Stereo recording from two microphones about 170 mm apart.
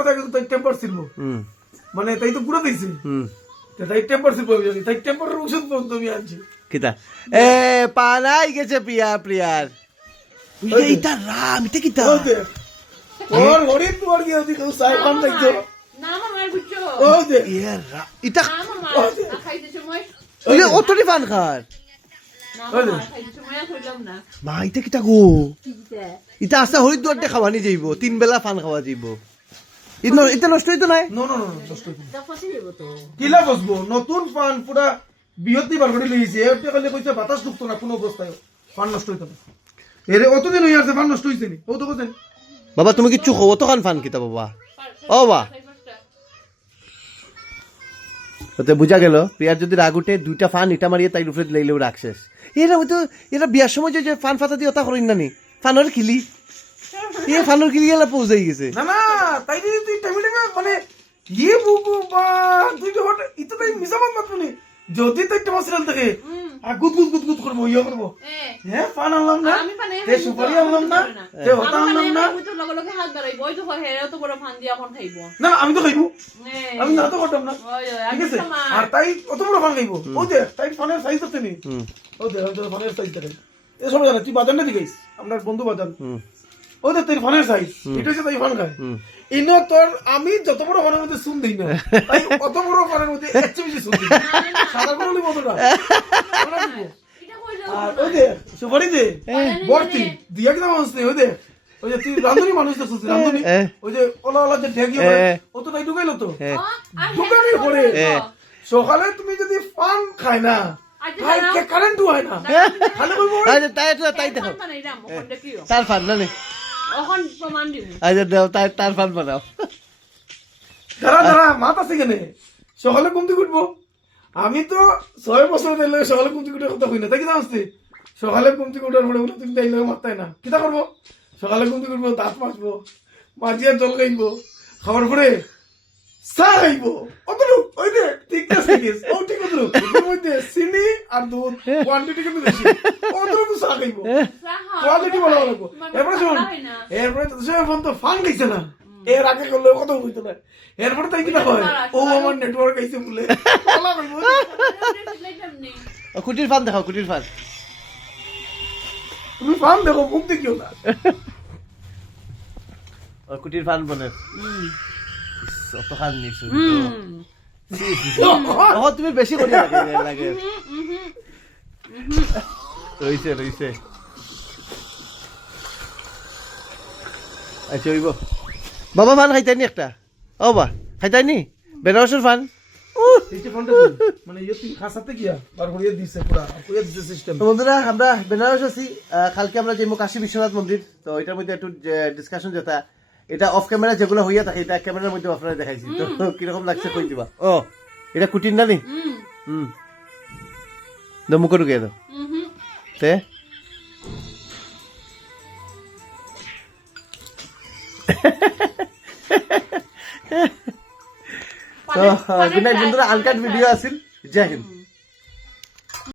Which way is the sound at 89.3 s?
60° left (ahead or behind).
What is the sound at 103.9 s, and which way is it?
A man's voice, 20° left (ahead or behind).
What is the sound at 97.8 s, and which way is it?
Speech, 20° left (ahead or behind).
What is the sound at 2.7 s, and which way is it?
Speech, 5° right (ahead or behind).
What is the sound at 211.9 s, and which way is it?
Speech, 15° left (ahead or behind).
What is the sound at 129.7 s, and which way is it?
A woman's voice, 25° left (ahead or behind).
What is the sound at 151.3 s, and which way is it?
Speech, 20° left (ahead or behind).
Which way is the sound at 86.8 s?
25° left (ahead or behind).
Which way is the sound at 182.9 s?
10° left (ahead or behind).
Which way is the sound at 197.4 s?
15° right (ahead or behind).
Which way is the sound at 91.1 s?
25° left (ahead or behind).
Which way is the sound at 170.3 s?
30° left (ahead or behind).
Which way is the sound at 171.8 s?
35° right (ahead or behind).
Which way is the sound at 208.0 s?
10° right (ahead or behind).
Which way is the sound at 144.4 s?
25° left (ahead or behind).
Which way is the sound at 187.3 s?
20° left (ahead or behind).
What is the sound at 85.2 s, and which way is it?
A woman's voice, 10° left (ahead or behind).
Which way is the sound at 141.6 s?
5° left (ahead or behind).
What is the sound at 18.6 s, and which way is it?
Speech, 15° left (ahead or behind).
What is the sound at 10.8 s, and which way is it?
Speech, 5° right (ahead or behind).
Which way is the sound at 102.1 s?
25° left (ahead or behind).